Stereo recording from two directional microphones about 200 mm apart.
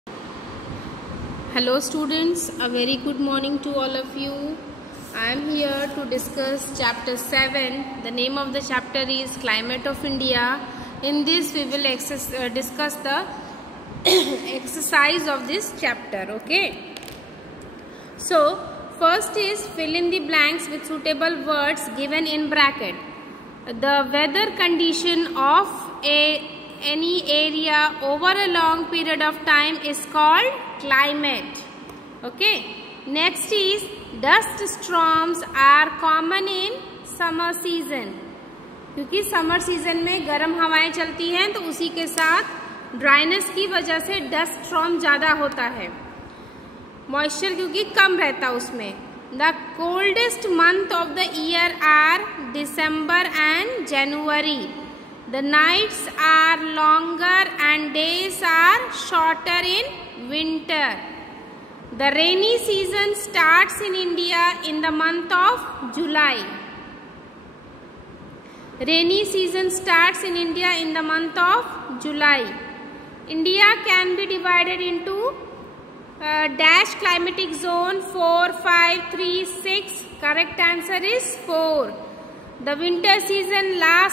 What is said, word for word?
Hello students, a very good morning to all of you. I am here to discuss chapter seven. The name of the chapter is Climate of India. In this we will access, uh, discuss the exercise of this chapter. Okay. So first is fill in the blanks with suitable words given in bracket. The weather condition of a any area over a long period of time is called climate. Okay. Next is dust storms are common in summer season. क्योंकि summer season में गर्म हवाएं चलती हैं तो उसी के साथ ड्राइनेस की वजह से डस्ट स्टॉर्म ज़्यादा होता है, मॉइस्चर क्योंकि कम रहता उसमें. The coldest month of the year are December and January. The nights are longer and days are shorter in winter. The rainy season starts in India in the month of July. Rainy season starts in India in the month of July. India can be divided into uh, dash climatic zone four, five, three, six. Correct answer is four. The winter season lasts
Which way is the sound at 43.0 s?
5° left (ahead or behind).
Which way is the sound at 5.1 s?
15° left (ahead or behind).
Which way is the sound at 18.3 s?
5° left (ahead or behind).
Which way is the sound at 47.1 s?
5° left (ahead or behind).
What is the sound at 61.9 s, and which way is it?
A woman's voice, 5° left (ahead or behind).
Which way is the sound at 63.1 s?
Centre (ahead or behind).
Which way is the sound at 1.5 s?
10° left (ahead or behind).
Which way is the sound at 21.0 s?
Centre (ahead or behind).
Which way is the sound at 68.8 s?
5° left (ahead or behind).